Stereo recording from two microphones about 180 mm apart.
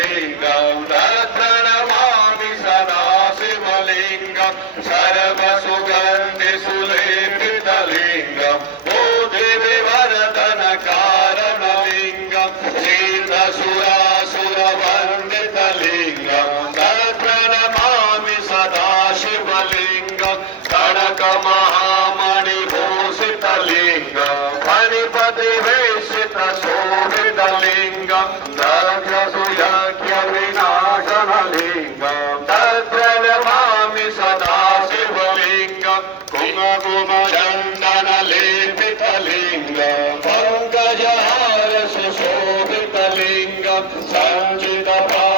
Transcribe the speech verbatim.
रत्नवामि सदा शिवलिङ्गं सर्वसुगन्धि सुलेपितलिङ्गं बोधिविवर्धनकारणलिङ्गं शीतसुरासुरवन्दितलिङ्गं रत्नवामि सदा शिवलिङ्गं कनकमहामणिभूषितलिङ्गं फणिपतिवेशितशोभितलिङ्गं विनाशनलिङ्गं तत्र नमामि सदा शिवलिङ्गं कुङ्कुमचन्दनलेपितलिङ्गं पङ्कजहार सुशोभितलिङ्गं सञ्चित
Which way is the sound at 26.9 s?
15° left (ahead or behind).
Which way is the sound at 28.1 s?
20° left (ahead or behind).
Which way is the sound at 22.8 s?
35° left (ahead or behind).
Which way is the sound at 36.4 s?
40° left (ahead or behind).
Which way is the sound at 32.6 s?
15° left (ahead or behind).